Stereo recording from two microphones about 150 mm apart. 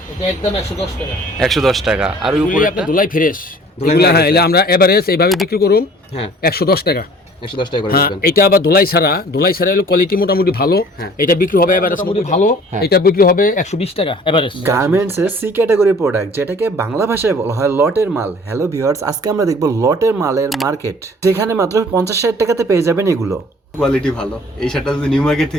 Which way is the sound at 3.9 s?
90° left.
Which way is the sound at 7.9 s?
90° left.